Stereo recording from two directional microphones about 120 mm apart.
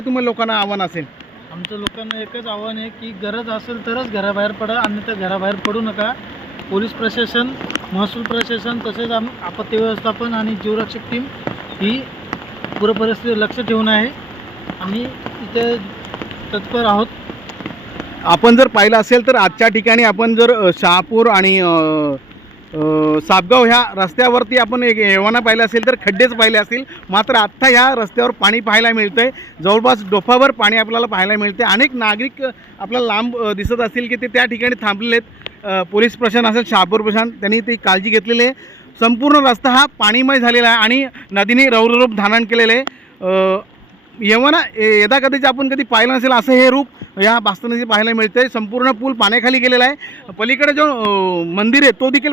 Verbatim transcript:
तुम्हाला लोकांना आव्हान असेल? आमच्या लोकांना एकच आव्हान आहे की गरज असेल तरच घराबाहेर पडा, अन्यथा घराबाहेर पडू नका. पोलीस प्रशासन, महसूल प्रशासन तसेच आम आपत्ती व्यवस्थापन आणि जीवरक्षक टीम ही पूर्ण परिस्थितीवर लक्ष ठेवून आहे. आम्ही इथे तत्पर आहोत. आपण जर पाहिलं असेल तर आजच्या ठिकाणी आपण जर शहापूर आणि सापगाव ह्या रस्त्यावरती आपण एक एव्हाना पाहिलं असेल तर खड्डेच पाहिले असतील, मात्र आत्ता ह्या रस्त्यावर पाणी पाहायला मिळतं आहे. जवळपास डोफाभर पाणी आपल्याला पाहायला मिळते. अनेक नागरिक आपल्याला लांब दिसत असतील की ते त्या ठिकाणी थांबलेले आहेत. पोलीस प्रशासन असेल, शहापूर प्रशासन, त्यांनी ती काळजी घेतलेली आहे. संपूर्ण रस्ता हा पाणीमय झालेला आहे आणि नदीने रौद्ररूप धारण केलेलं आहे. एव्हाना यदा कधीच आपण कधी पाहिलं नसेल असं हे रूप या बास्ता नदी पाहायला मिळतं आहे. संपूर्ण पूल पाण्याखाली गेलेला आहे. पलीकडे जो मंदिर आहे तो देखील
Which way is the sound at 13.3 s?
15° left (ahead or behind).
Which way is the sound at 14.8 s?
5° left (ahead or behind).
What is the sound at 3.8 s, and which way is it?
Speech, 45° left (ahead or behind).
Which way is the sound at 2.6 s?
65° left (ahead or behind).